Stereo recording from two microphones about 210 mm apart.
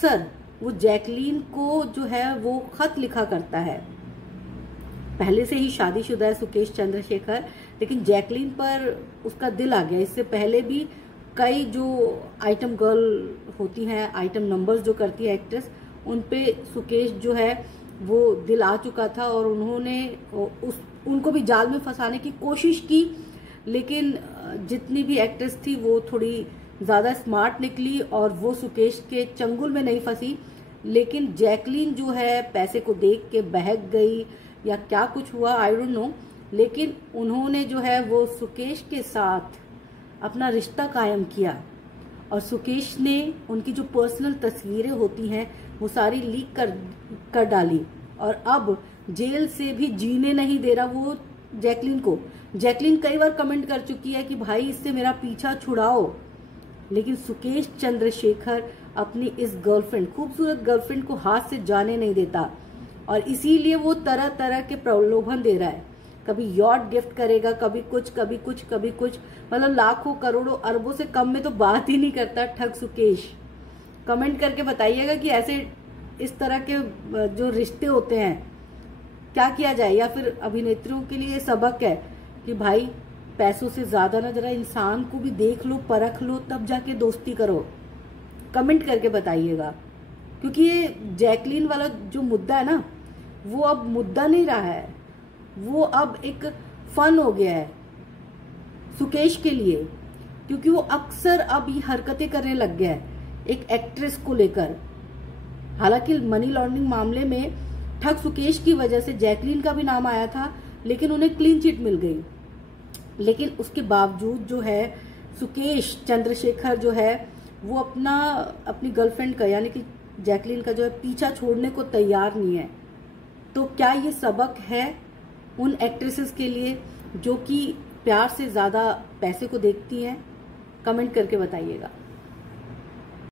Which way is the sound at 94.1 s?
15° right (ahead or behind).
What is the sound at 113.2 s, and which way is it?
A woman's voice, 15° right (ahead or behind).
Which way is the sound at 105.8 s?
15° right (ahead or behind).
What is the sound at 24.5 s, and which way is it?
Speech, 15° right (ahead or behind).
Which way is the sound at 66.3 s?
15° right (ahead or behind).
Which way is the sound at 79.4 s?
15° right (ahead or behind).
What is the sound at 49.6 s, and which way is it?
A woman's voice, 15° right (ahead or behind).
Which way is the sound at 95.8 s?
15° right (ahead or behind).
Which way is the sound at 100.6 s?
15° right (ahead or behind).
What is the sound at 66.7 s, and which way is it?
A woman's voice, 15° right (ahead or behind).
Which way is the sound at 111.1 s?
15° right (ahead or behind).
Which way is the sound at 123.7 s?
15° right (ahead or behind).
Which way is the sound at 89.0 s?
15° right (ahead or behind).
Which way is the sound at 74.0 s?
15° right (ahead or behind).